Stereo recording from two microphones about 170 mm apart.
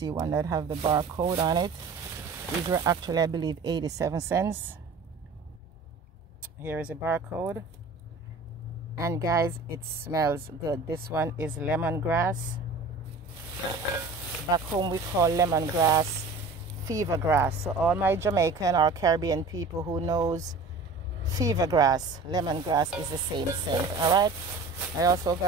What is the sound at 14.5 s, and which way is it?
Speech, 25° right (ahead or behind).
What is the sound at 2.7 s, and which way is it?
Speech, 20° right (ahead or behind).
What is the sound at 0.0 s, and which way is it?
Speech, 20° right (ahead or behind).